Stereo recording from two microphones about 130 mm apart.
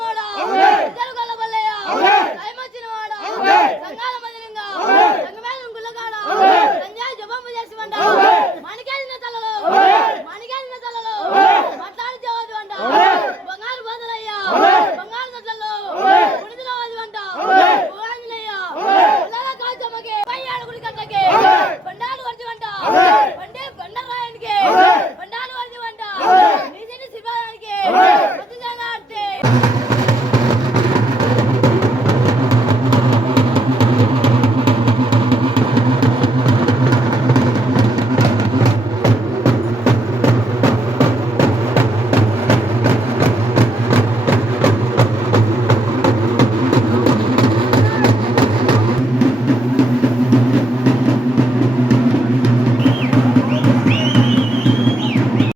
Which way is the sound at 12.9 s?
15° left (ahead or behind).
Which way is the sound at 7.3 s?
Centre (ahead or behind).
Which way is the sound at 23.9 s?
5° left (ahead or behind).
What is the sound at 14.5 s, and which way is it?
Crowd, 20° left (ahead or behind).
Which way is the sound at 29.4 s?
30° right (ahead or behind).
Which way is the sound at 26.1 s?
20° left (ahead or behind).